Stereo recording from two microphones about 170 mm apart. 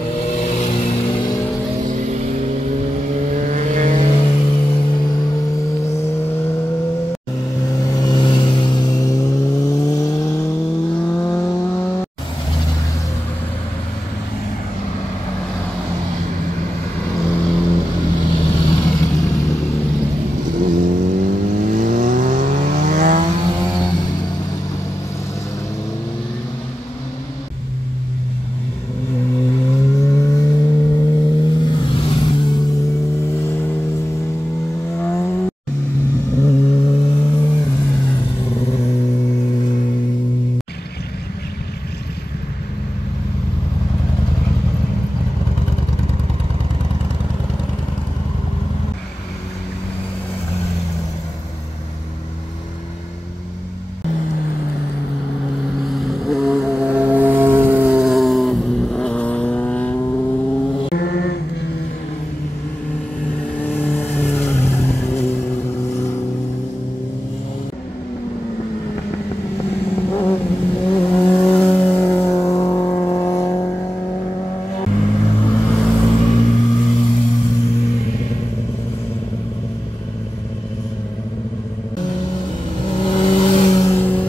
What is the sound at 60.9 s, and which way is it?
Mantra, 70° left (ahead or behind).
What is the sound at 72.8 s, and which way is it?
Vehicle, 30° left (ahead or behind).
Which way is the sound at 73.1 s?
20° left (ahead or behind).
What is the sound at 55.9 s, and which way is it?
Music, centre (ahead or behind).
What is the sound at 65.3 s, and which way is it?
Vehicle, 15° left (ahead or behind).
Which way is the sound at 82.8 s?
30° left (ahead or behind).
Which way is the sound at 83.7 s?
15° left (ahead or behind).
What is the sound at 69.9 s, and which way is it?
Vehicle, 15° left (ahead or behind).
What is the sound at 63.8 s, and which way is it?
Vehicle, 10° left (ahead or behind).